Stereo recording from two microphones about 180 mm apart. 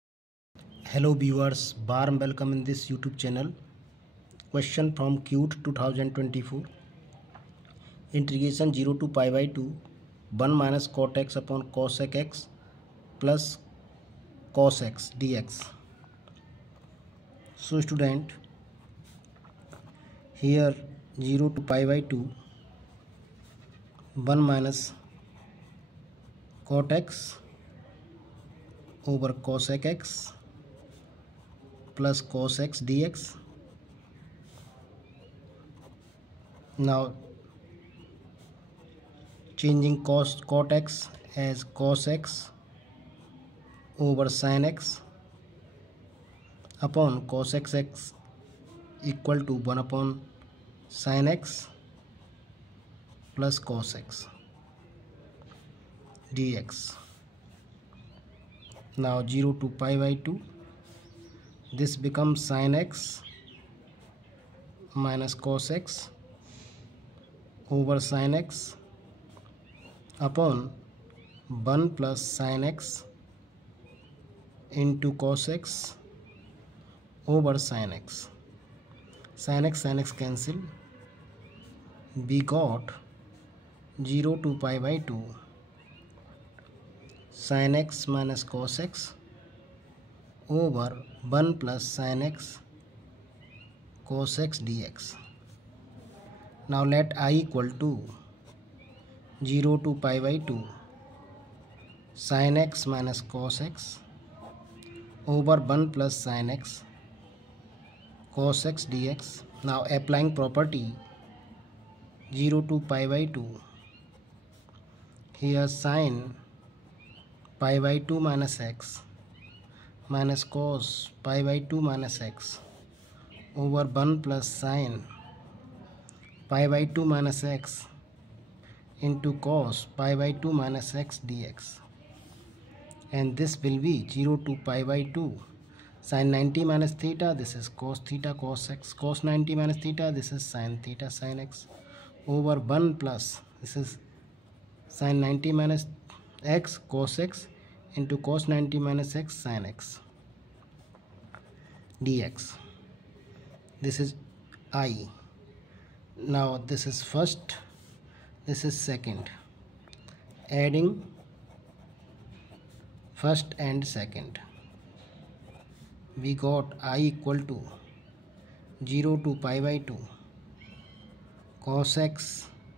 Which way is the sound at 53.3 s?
15° right (ahead or behind).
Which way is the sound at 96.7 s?
15° right (ahead or behind).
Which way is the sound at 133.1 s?
15° right (ahead or behind).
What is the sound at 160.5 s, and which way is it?
Speech, 15° right (ahead or behind).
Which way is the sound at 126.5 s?
15° right (ahead or behind).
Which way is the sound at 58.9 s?
15° right (ahead or behind).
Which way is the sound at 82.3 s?
15° right (ahead or behind).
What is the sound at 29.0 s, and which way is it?
Speech, 15° right (ahead or behind).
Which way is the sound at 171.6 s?
15° right (ahead or behind).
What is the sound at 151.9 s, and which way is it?
Speech, 15° right (ahead or behind).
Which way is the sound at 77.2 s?
15° right (ahead or behind).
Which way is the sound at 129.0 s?
10° right (ahead or behind).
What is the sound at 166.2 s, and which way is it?
Speech, 15° right (ahead or behind).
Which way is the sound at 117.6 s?
15° right (ahead or behind).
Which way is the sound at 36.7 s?
15° right (ahead or behind).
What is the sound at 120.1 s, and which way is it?
Speech, 15° right (ahead or behind).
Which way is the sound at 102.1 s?
15° right (ahead or behind).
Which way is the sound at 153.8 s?
15° right (ahead or behind).